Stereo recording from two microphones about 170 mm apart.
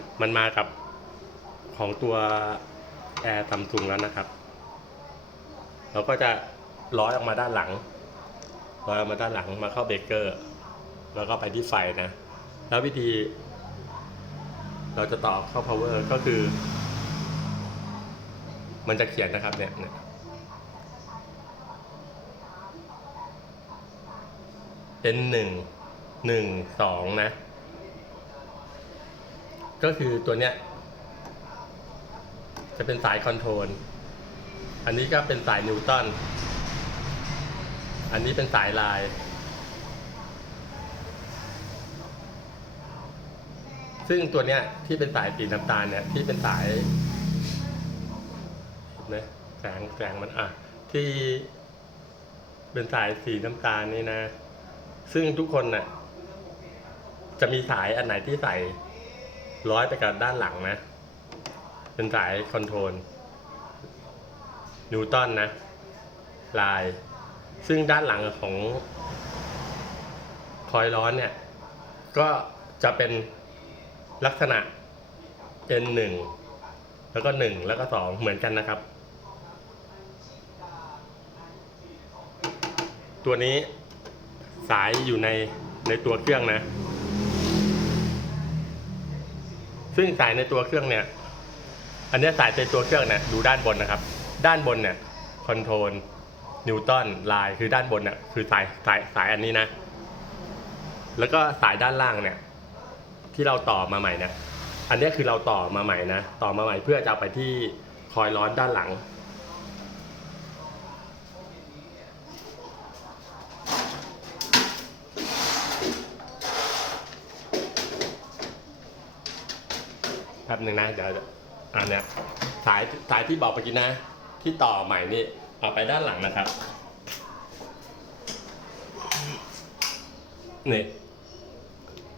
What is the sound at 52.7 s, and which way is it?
Speech, 5° left (ahead or behind).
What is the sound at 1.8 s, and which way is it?
A man's voice, 10° left (ahead or behind).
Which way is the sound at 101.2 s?
5° left (ahead or behind).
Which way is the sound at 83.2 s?
5° right (ahead or behind).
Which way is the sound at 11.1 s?
20° left (ahead or behind).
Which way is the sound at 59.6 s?
10° left (ahead or behind).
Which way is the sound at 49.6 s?
5° left (ahead or behind).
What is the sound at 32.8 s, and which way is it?
Speech, 20° left (ahead or behind).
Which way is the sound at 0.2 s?
5° left (ahead or behind).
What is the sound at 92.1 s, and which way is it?
Speech, 10° left (ahead or behind).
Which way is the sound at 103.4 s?
10° left (ahead or behind).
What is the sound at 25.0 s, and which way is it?
Speech, 15° left (ahead or behind).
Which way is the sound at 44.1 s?
15° left (ahead or behind).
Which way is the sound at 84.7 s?
Centre (ahead or behind).